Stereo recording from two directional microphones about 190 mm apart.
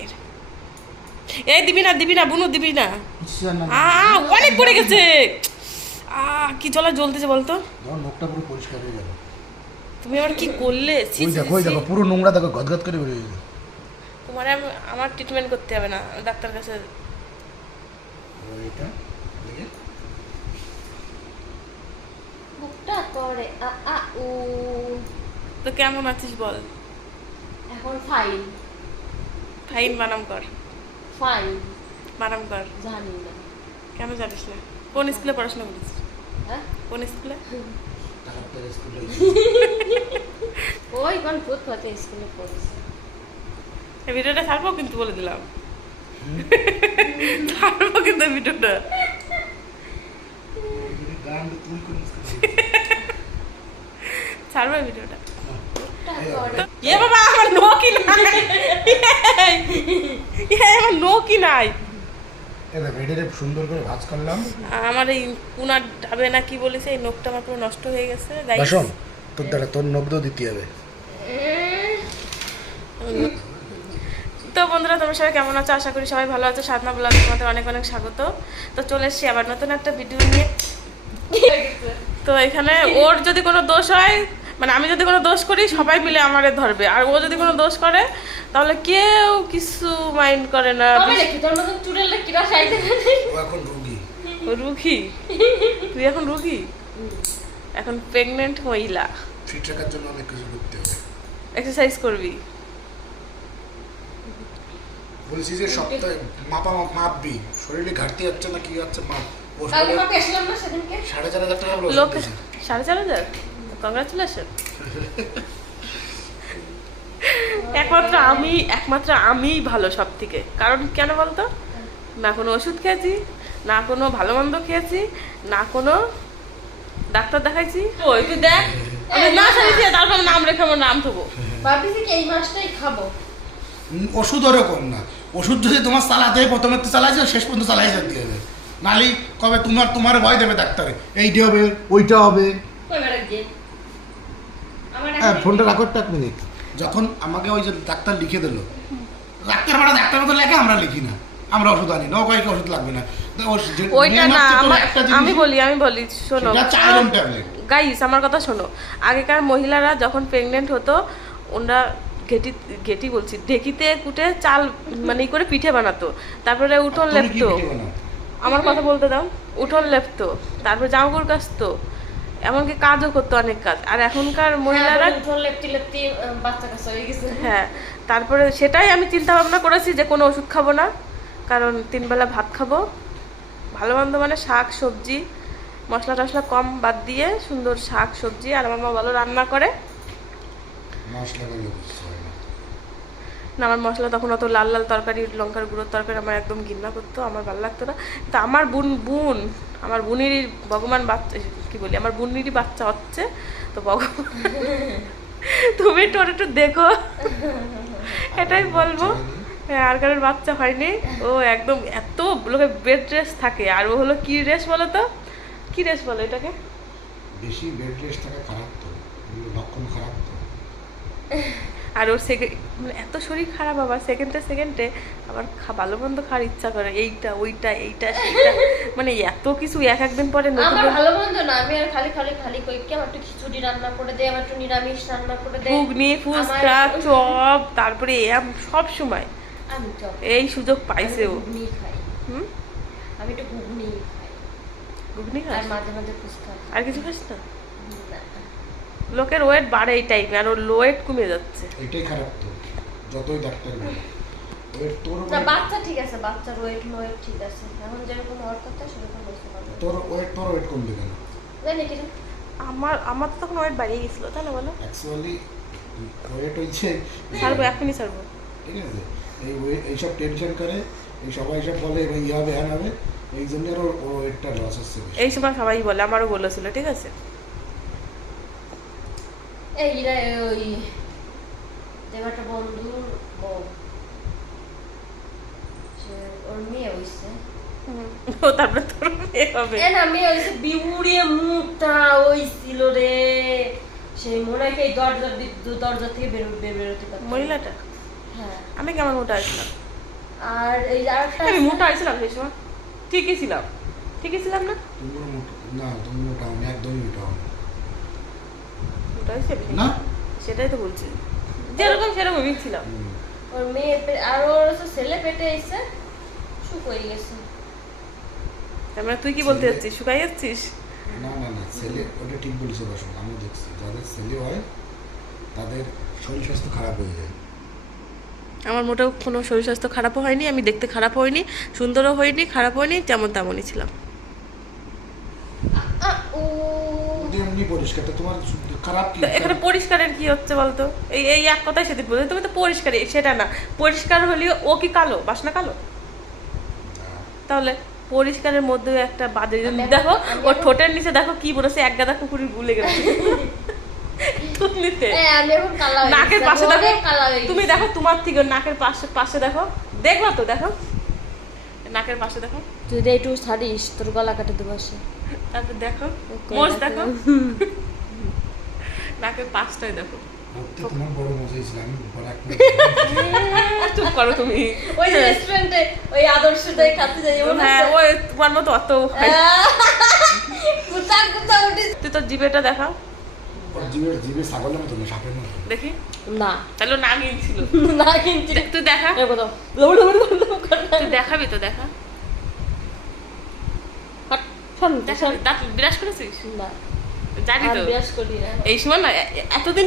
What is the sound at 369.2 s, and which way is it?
A woman's voice, 10° right (ahead or behind).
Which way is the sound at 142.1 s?
25° left (ahead or behind).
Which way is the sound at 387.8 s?
20° left (ahead or behind).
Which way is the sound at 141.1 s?
45° left (ahead or behind).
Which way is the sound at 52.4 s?
5° right (ahead or behind).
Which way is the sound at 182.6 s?
20° right (ahead or behind).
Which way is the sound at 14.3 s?
10° right (ahead or behind).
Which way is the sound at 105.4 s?
65° left (ahead or behind).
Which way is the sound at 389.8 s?
25° left (ahead or behind).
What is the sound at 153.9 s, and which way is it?
A woman's voice, centre (ahead or behind).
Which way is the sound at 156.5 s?
45° left (ahead or behind).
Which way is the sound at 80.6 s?
10° right (ahead or behind).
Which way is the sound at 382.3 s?
5° right (ahead or behind).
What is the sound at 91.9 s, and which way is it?
A woman's voice, 20° left (ahead or behind).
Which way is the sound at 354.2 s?
5° left (ahead or behind).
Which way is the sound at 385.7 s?
5° right (ahead or behind).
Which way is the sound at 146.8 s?
60° left (ahead or behind).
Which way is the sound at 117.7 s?
10° right (ahead or behind).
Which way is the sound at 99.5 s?
60° left (ahead or behind).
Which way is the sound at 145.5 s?
35° left (ahead or behind).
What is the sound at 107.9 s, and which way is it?
Speech, 55° left (ahead or behind).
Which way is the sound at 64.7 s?
5° right (ahead or behind).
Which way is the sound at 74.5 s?
Centre (ahead or behind).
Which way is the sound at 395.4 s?
10° right (ahead or behind).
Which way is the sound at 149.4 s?
30° left (ahead or behind).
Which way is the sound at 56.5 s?
5° right (ahead or behind).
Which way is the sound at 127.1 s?
5° right (ahead or behind).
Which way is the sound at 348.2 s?
10° right (ahead or behind).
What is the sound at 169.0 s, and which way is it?
Speech, 10° left (ahead or behind).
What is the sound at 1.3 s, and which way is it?
A woman's voice, centre (ahead or behind).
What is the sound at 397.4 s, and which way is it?
Speech, 10° right (ahead or behind).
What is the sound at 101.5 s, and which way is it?
A woman's voice, centre (ahead or behind).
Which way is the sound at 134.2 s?
30° left (ahead or behind).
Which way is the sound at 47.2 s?
10° right (ahead or behind).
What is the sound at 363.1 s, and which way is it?
A woman's voice, 30° left (ahead or behind).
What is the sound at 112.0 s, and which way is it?
A woman's voice, 5° right (ahead or behind).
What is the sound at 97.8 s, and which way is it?
A woman's voice, centre (ahead or behind).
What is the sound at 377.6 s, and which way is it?
Speech, 10° right (ahead or behind).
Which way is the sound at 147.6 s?
25° left (ahead or behind).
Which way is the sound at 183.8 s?
5° left (ahead or behind).